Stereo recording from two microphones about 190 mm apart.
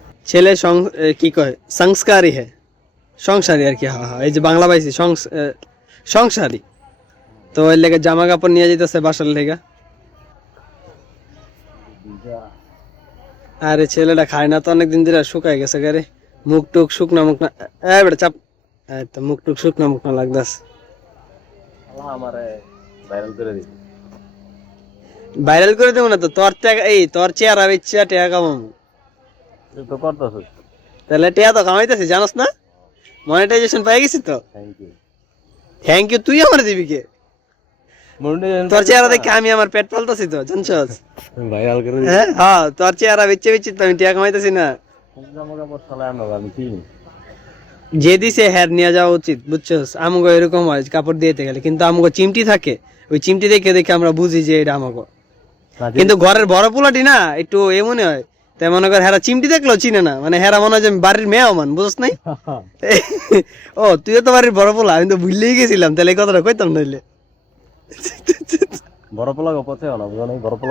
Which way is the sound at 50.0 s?
20° right (ahead or behind).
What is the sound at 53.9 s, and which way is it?
A man's voice, 15° right (ahead or behind).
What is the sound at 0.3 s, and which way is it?
Speech, centre (ahead or behind).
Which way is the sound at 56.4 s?
20° right (ahead or behind).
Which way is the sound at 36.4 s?
20° right (ahead or behind).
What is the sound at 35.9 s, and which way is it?
Speech, centre (ahead or behind).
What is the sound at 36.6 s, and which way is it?
Speech, centre (ahead or behind).